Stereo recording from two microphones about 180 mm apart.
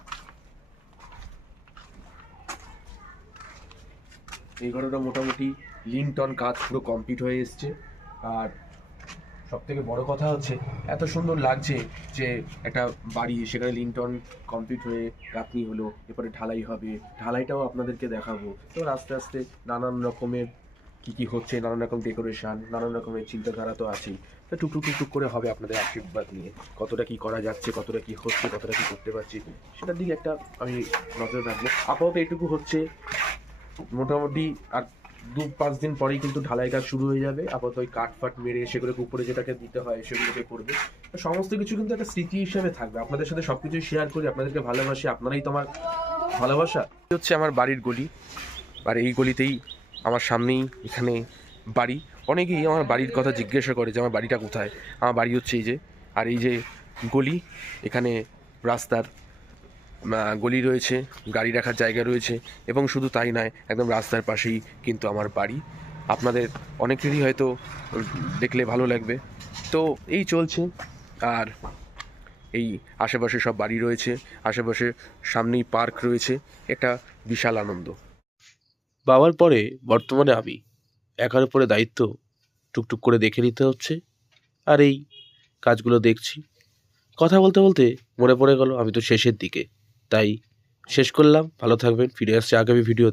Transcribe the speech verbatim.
এই ঘরটা মোটামুটি লিনটন কাজ পুরো কমপ্লিট হয়ে এসছে। আর সব থেকে বড় কথা হচ্ছে এত সুন্দর লাগছে যে একটা বাড়ি সেখানে লিনটন কমপ্লিট হয়ে গাঁথনি হলো, এরপরে ঢালাই হবে, ঢালাইটাও আপনাদেরকে দেখাবো। এবার আস্তে আস্তে নানান রকমের কী কী হচ্ছে, নানান রকম ডেকোরেশান, নানান রকমের চিন্তাধারা তো আছেই। তো টুকটুক টুকটুক করে হবে আপনাদের আশীর্বাদ নিয়ে কতটা কী করা যাচ্ছে, কতটা কী হচ্ছে, কতটা কী করতে পারছি সেটার দিকে একটা আমি নজর রাখবো। আপাতত এইটুকু হচ্ছে, মোটামুটি আর দু পাঁচ দিন পরেই কিন্তু ঢালাই কাজ শুরু হয়ে যাবে। আপাতত ওই কাঠ ফাট মেরে সেগুলোকে উপরে যেটাকে দিতে হয় সেগুলোকে করবে। সমস্ত কিছু কিন্তু একটা স্মৃতি হিসাবে থাকবে। আপনাদের সাথে সব কিছুই শেয়ার করি, আপনাদেরকে ভালোবাসি, আপনারাই তো আমার ভালোবাসা। হচ্ছে আমার বাড়ির গলি, আর এই গলিতেই আমার সামনেই এখানে বাড়ি। অনেকেই আমার বাড়ির কথা জিজ্ঞাসা করে যে আমার বাড়িটা কোথায়। আমার বাড়ি হচ্ছে এই যে, আর এই যে গলি, এখানে রাস্তার গলি রয়েছে, গাড়ি রাখার জায়গা রয়েছে, এবং শুধু তাই নয়, একদম রাস্তার পাশেই কিন্তু আমার বাড়ি। আপনাদের অনেকেরই হয়তো দেখলে ভালো লাগবে। তো এই চলছে, আর এই আশেপাশে সব বাড়ি রয়েছে, আশেপাশে সামনেই পার্ক রয়েছে, একটা বিশাল আনন্দ। বাবার পরে বর্তমানে আমি একার উপরে দায়িত্ব টুকটুক করে দেখে নিতে হচ্ছে, আর এই কাজগুলো দেখছি। কথা বলতে বলতে মনে পড়ে গেল আমি তো শেষের দিকে, তাই শেষ করলাম। ভালো থাকবেন, ফিরে আসছে আগামী ভিডিও।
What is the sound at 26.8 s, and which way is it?
A man's voice, 10° left (ahead or behind).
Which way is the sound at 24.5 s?
5° left (ahead or behind).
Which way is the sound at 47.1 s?
5° left (ahead or behind).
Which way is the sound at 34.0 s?
5° left (ahead or behind).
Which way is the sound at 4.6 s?
15° left (ahead or behind).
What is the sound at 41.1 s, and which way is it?
A man's voice, 10° left (ahead or behind).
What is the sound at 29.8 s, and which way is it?
A man's voice, 5° left (ahead or behind).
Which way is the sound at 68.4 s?
5° left (ahead or behind).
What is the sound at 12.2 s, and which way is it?
Speech, 5° left (ahead or behind).